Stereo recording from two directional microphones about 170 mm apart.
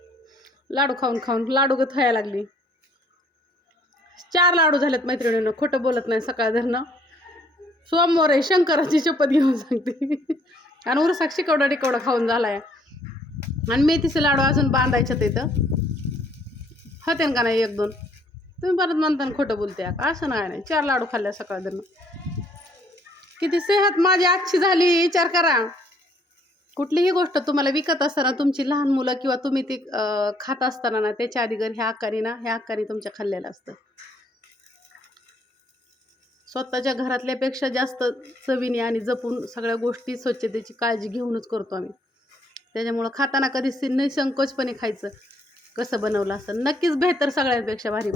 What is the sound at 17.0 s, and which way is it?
Speech, 20° right (ahead or behind).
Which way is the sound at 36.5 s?
20° right (ahead or behind).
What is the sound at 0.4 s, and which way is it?
Speech, 25° right (ahead or behind).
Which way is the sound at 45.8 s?
15° right (ahead or behind).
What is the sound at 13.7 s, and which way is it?
Speech, centre (ahead or behind).